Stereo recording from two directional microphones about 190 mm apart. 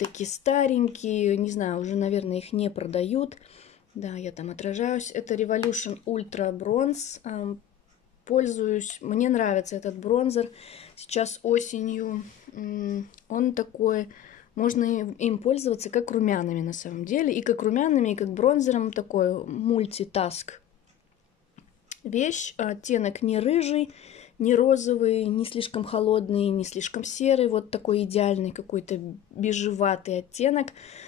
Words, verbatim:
такие старенькие, не знаю, уже, наверное, их не продают. Да, я там отражаюсь. Это Revolution Ultra Bronze. Пользуюсь, мне нравится этот бронзер. Сейчас осенью он такой, можно им пользоваться как румянами на самом деле. И как румянами, и как бронзером, такой мультитаск вещь. Оттенок не рыжий, не розовый, не слишком холодный, не слишком серый. Вот такой идеальный какой-то бежеватый оттенок.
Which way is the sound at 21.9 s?
40° left (ahead or behind).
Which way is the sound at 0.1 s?
35° left (ahead or behind).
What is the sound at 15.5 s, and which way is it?
Speech, 35° left (ahead or behind).